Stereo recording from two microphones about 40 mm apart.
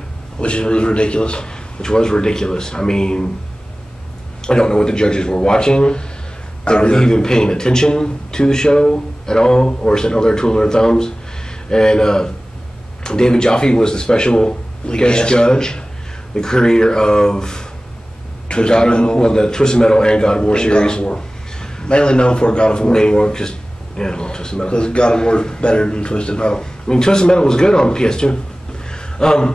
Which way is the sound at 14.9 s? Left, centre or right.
Left.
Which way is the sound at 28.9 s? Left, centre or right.
Centre.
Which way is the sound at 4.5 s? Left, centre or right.
Left.